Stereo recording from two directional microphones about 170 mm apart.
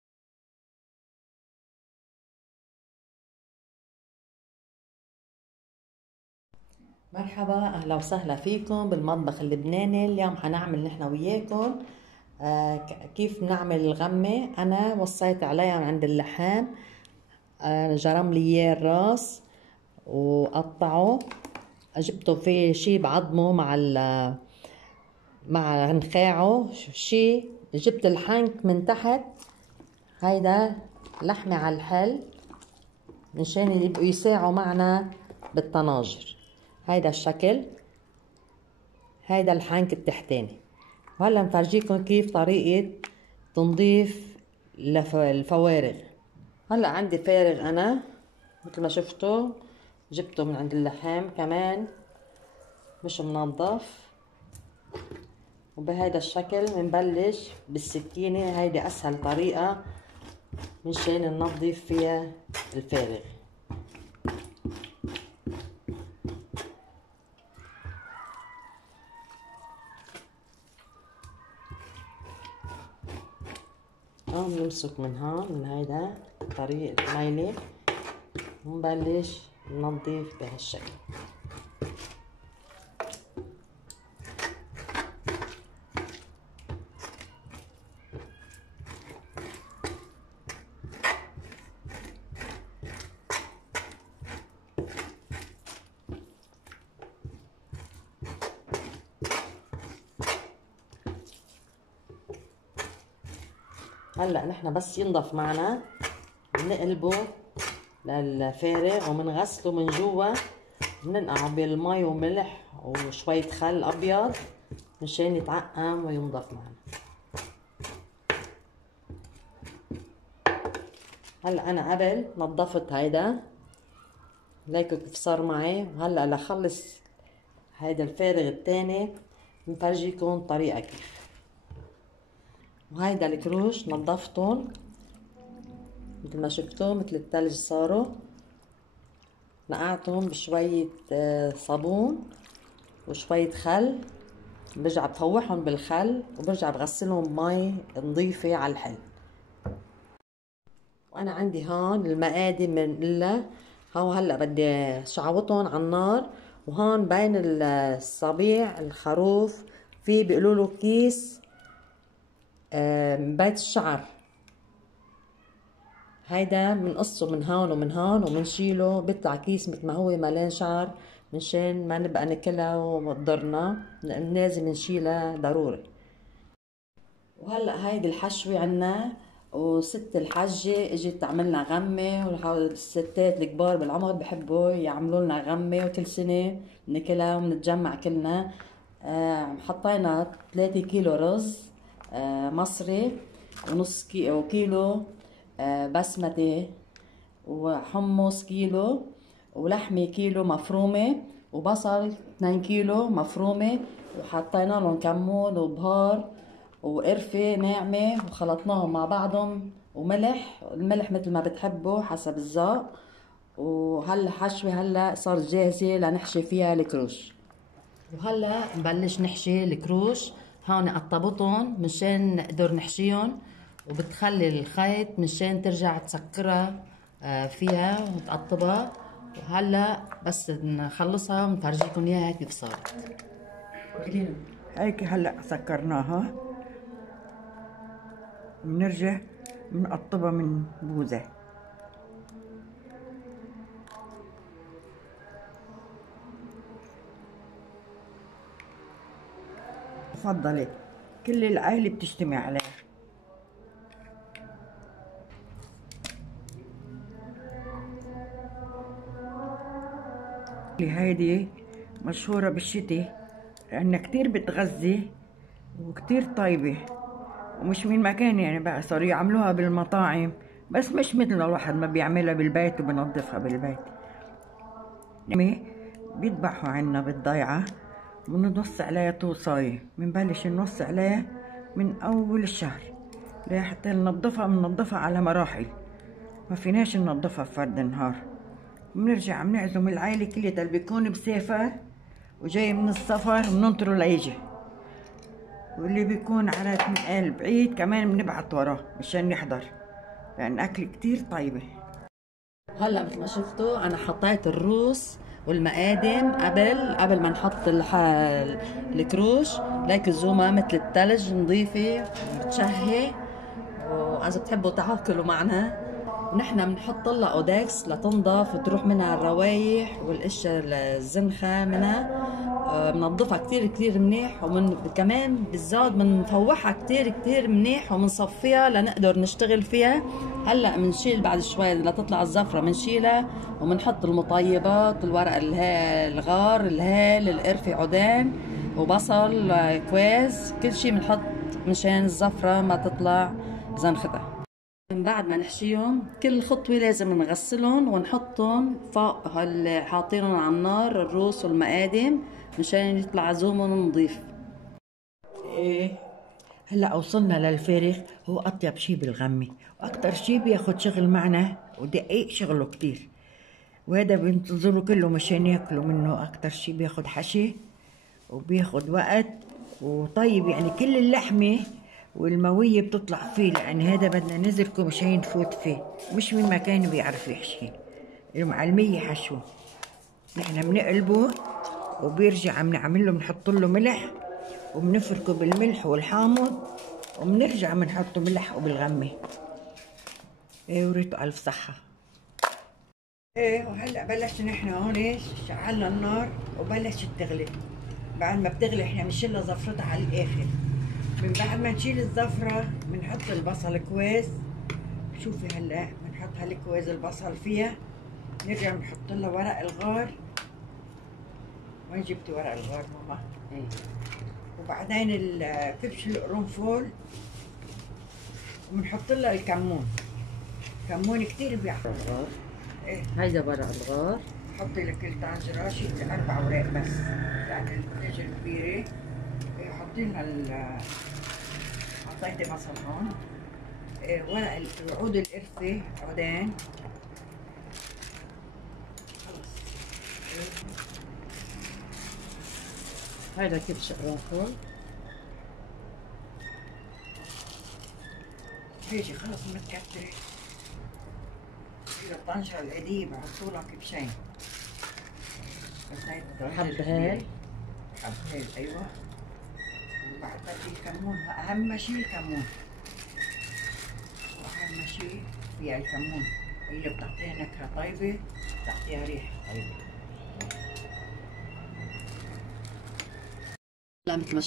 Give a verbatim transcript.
مرحبا، اهلا وسهلا فيكم بالمطبخ اللبناني. اليوم حنعمل نحن وياكم آه كيف نعمل الغمة. انا وصيت عليها من عند اللحام، آه جرم لي اياه الراس وقطعه، جبته في شي بعظمه مع مع نخاعه، شي جبت الحنك من تحت، هيدا لحمة على الحل مشان يبقوا يساعوا معنا بالطناجر. هيدا الشكل، هيدا الحنك التحتاني. وهلا نفرجيكم كيف طريقة تنظيف الفوارغ. هلا عندي فارغ انا مثل ما شفتوا، جبته من عند اللحام كمان مش منظف، وبهيدا الشكل بنبلش بالسكينة. هيدي اسهل طريقة مشان ننظف فيها الفارغ. هون بنمسك من هون من هيدا طريقة ميلة ونبلش ننظف بهالشكل. هلا نحن بس ينضف معنا بنقلبه للفارغ وبنغسله من جوا، بننقعه بالمي وملح وشوية خل ابيض مشان يتعقم وينضف معنا. هلا انا قبل نظفت هيدا ليكو كيف صار معي، وهلا لخلص هيدا الفارغ الثاني بنفرجيكم الطريقة كيف. وهيدا الكروش نظفتهم مثل ما شفتوا مثل الثلج صاروا، نقعتهم بشوية صابون وشوية خل، برجع بفوحهم بالخل وبرجع بغسلهم بمي نظيفة على الحل. وانا عندي هون المقادم من إلا هو، هلا بدي شعوطهم على النار. وهون بين الصبيع الخروف في بيقولوا له كيس بيت الشعر، هيدا بنقصه من هون ومن هون وبنشيله، بيطلع كيس مثل ما هو ملان شعر مشان ما نبقى ناكلها وتضرنا، لازم نشيلها ضروري. وهلا هيدي الحشوة عنا، وست الحجة اجت تعملنا غمة، والستات الكبار بالعمر بحبوا يعملوا لنا غمة وكل سنة ناكلها ونتجمع كلنا. آه حطينا ثلاثة كيلو رز آه مصري، ونص كيلو كيلو آه بسمتي، وحمص كيلو، ولحمة كيلو مفرومة، وبصل اثنين كيلو مفرومة، وحطينا لهم كمون وبهار وقرفة ناعمة وخلطناهم مع بعضهم، وملح، الملح مثل ما بتحبوا حسب الذوق. وهلا حشوة هلا صارت جاهزة لنحشي فيها الكروش. وهلا نبلش نحشي الكروش. هون قطبتهم مشان نقدر نحشيهم، وبتخلي الخيط مشان ترجع تسكرها فيها وتقطبها. وهلا بس نخلصها ونفرجيكم اياها كيف صارت. هيك هلا سكرناها، بنرجع بنقطبها من بوزة. تفضلي، كل العائلة بتجتمع عليها. هيدي مشهورة بالشتاء لأنها كتير بتغذي وكتير طيبة ومش من مكان يعني بقى صاروا يعملوها بالمطاعم بس مش مثل الواحد ما بيعملها بالبيت وبنظفها بالبيت. بيذبحوا عنا بالضيعة بنوصي عليها توصاية، بنبلش نوصي عليها من أول الشهر لحتى ننظفها. بننظفها على مراحل، ما فيناش ننظفها في فرد نهار. بنرجع بنعزم العائلة كلها اللي بيكون بسافر وجاي من السفر بننطره ليجي، واللي بيكون على بعيد كمان بنبعت وراه مشان يحضر لأن أكل كتير طيبة. هلا مثل ما شفتوا أنا حطيت الروس والمقادم قبل قبل ما نحط الكروش. ليك الزومة مثل الثلج نظيفة بتشهي، وإذا بتحبوا تاكلوا معنا ونحن بنحط لها اودكس لتنضف وتروح منها الروايح والقشة الزنخة منها. بننظفها كتير كتير منيح، ومن كمان بالزاد بنفوحها كتير كتير منيح وبنصفيها لنقدر نشتغل فيها. هلا بنشيل بعد شوي لتطلع الزفرة بنشيلها وبنحط المطيبات، الورق الغار، الهال، القرفة، عودان وبصل كويس، كل شي بنحط مشان الزفرة ما تطلع زنختها. من بعد ما نحشيهم كل خطوة لازم نغسلهم ونحطهم فوق هال حاطينهم على النار الروس والمقادم مشان يطلع زومهم نظيف. ايه هلا وصلنا للفارغ، هو اطيب شي بالغمي واكتر شي بياخد شغل معنا ودقيق شغله كتير، وهذا بنتظروا كله مشان ياكلوا منه. اكتر شي بياخد حشي وبياخد وقت وطيب، يعني كل اللحمة والموية بتطلع فيه لأن هذا بدنا نزركه مشان نفوت فيه، مش من مكان بيعرف يحشي. المعلمية حشو نحن بنقلبه وبيرجع بنعمل له بنحط له ملح وبنفركه بالملح والحامض وبنرجع بنحطه ملح وبالغمة. ايه وريته ألف صحة. ايه وهلا بلش نحن هون شعلنا النار وبلشت تغلي. بعد ما بتغلي احنا بنشيلها زفرتها على الآخر. من بعد ما نشيل الزفرة بنحط البصل كويس. شوفي هلا بنحط هالكويس البصل فيها، نرجع بنحط لها ورق الغار. وين جبتي ورق الغار ماما؟ ايه. وبعدين كبش القرنفل وبنحط لها الكمون. كمون كتير بيعرف الغار. ايه هيدا ورق الغار. حطي لك الطنجرة شيلي أربع أوراق بس يعني الطنجرة كبيرة. حطي لها ال حطيتي بصل هون، ورق عود القرفة عودين خلص. هيدا كبش قرنفل. هيجي خلص ما تكتري. الطنجرة القديمة حطوا لها كبشين بس هيدا حبة هاي حبة هاي أيوة. وبعد بدي الكمون، أهم شي الكمون، وأهم شي فيها الكمون اللي بتعطيها نكهة طيبة بتعطيها ريحة طيبة.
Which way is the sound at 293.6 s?
5° right (ahead or behind).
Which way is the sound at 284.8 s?
10° right (ahead or behind).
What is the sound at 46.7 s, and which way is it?
A woman's voice, 20° left (ahead or behind).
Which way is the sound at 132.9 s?
30° left (ahead or behind).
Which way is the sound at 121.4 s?
45° left (ahead or behind).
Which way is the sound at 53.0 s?
30° left (ahead or behind).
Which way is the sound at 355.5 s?
35° right (ahead or behind).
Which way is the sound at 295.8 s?
Centre (ahead or behind).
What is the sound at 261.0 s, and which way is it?
Speech, 10° right (ahead or behind).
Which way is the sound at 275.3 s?
10° right (ahead or behind).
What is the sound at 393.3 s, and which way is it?
Speech, 50° left (ahead or behind).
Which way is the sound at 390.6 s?
40° right (ahead or behind).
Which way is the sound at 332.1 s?
35° left (ahead or behind).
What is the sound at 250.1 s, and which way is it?
Speech, 20° right (ahead or behind).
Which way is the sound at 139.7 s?
30° left (ahead or behind).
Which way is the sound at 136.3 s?
30° left (ahead or behind).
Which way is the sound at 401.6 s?
55° left (ahead or behind).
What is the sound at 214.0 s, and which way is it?
Speech, 30° left (ahead or behind).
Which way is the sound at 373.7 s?
50° right (ahead or behind).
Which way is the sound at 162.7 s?
30° left (ahead or behind).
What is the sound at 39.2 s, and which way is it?
Speech, 35° right (ahead or behind).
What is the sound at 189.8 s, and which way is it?
Speech, 30° left (ahead or behind).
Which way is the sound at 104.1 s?
40° left (ahead or behind).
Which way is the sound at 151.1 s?
25° left (ahead or behind).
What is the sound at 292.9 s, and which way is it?
Speech, 15° left (ahead or behind).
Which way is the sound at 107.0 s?
40° left (ahead or behind).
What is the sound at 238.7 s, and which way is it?
Speech, 15° right (ahead or behind).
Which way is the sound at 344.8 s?
55° left (ahead or behind).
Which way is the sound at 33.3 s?
25° right (ahead or behind).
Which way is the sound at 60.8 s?
40° left (ahead or behind).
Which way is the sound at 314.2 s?
45° left (ahead or behind).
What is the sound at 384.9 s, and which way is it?
Speech, 40° right (ahead or behind).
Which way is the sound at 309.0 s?
45° left (ahead or behind).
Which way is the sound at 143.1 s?
25° left (ahead or behind).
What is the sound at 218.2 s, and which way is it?
Speech, 40° left (ahead or behind).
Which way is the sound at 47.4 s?
25° left (ahead or behind).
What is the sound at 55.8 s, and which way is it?
Speech, 35° left (ahead or behind).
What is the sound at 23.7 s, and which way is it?
A woman's voice, 40° right (ahead or behind).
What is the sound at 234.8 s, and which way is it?
A woman's voice, 10° right (ahead or behind).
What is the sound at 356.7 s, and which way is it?
A man's voice, 35° right (ahead or behind).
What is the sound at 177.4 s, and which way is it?
Speech, 35° left (ahead or behind).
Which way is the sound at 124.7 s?
25° left (ahead or behind).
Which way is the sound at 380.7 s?
55° right (ahead or behind).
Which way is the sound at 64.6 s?
10° left (ahead or behind).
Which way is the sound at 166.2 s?
35° left (ahead or behind).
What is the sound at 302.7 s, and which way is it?
Speech, 30° left (ahead or behind).